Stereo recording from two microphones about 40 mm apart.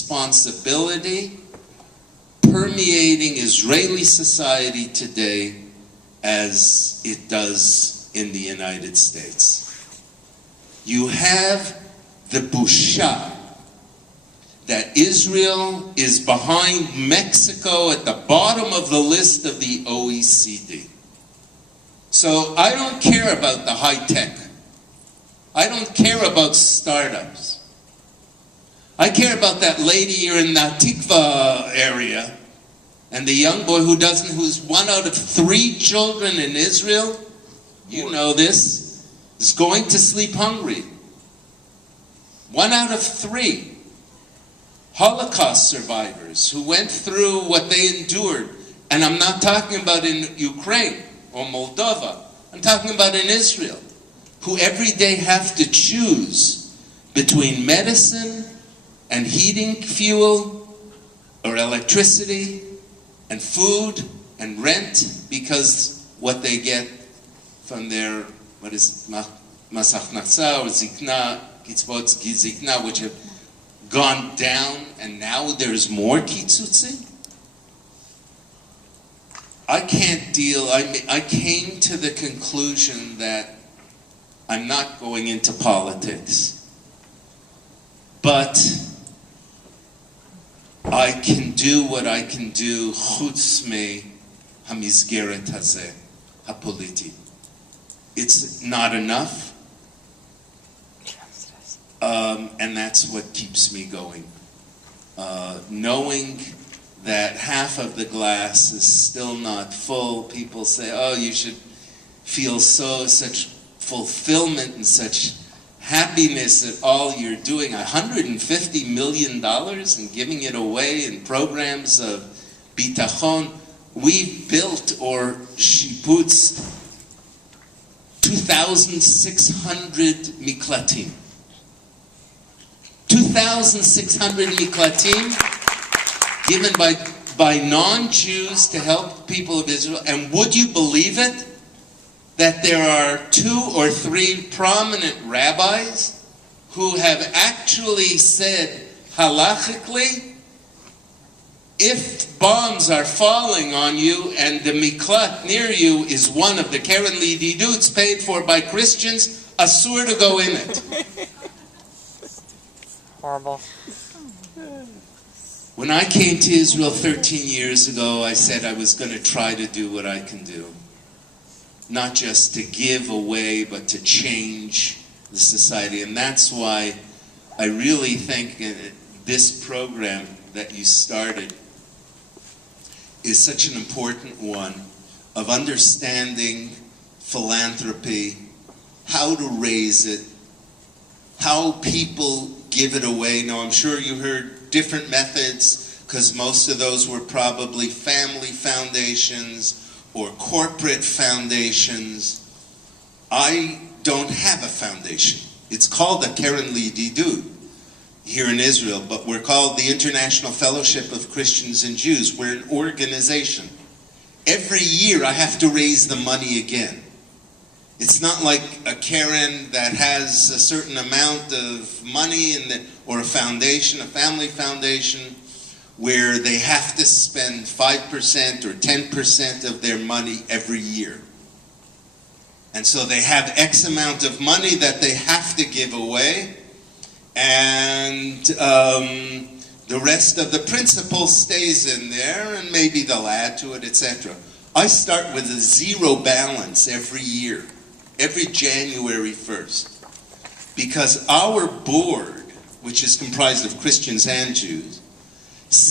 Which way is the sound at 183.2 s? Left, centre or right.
Centre.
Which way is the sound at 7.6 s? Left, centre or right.
Centre.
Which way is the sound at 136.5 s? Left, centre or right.
Right.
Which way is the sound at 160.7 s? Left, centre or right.
Left.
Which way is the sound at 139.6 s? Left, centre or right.
Centre.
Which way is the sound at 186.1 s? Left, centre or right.
Centre.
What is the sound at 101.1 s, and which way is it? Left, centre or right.
Whispering, left.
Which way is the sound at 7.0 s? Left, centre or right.
Centre.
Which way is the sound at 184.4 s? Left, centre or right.
Right.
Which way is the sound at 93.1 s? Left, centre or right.
Centre.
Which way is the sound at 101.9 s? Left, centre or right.
Centre.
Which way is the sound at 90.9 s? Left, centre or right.
Centre.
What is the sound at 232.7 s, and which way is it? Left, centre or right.
A man's voice, centre.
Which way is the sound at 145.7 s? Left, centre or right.
Right.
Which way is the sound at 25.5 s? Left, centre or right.
Centre.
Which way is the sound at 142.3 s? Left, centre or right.
Centre.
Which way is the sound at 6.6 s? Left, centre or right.
Centre.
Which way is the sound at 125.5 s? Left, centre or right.
Centre.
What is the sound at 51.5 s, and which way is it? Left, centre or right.
A man's voice, centre.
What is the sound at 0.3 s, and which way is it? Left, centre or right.
A man's voice, centre.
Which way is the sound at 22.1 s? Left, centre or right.
Centre.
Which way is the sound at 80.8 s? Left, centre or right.
Right.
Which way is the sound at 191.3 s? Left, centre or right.
Centre.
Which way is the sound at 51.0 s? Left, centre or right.
Centre.